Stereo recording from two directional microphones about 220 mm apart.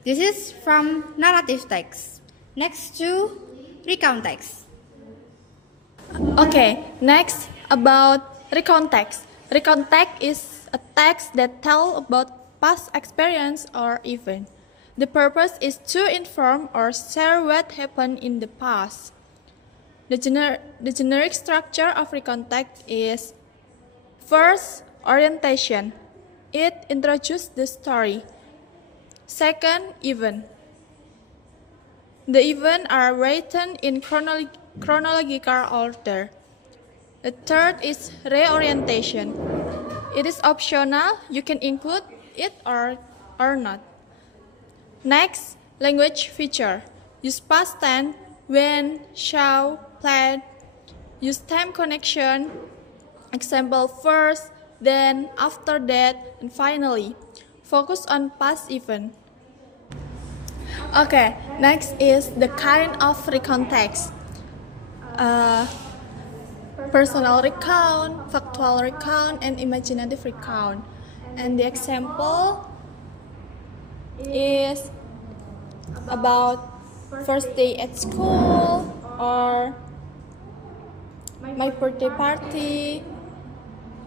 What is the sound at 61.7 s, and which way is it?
A woman's voice, 45° left (ahead or behind).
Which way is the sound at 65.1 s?
55° left (ahead or behind).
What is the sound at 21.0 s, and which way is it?
A woman's voice, 55° left (ahead or behind).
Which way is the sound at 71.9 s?
30° left (ahead or behind).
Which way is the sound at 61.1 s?
60° left (ahead or behind).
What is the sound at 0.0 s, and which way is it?
A woman's voice, 35° left (ahead or behind).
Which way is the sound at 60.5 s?
45° left (ahead or behind).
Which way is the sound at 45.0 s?
55° left (ahead or behind).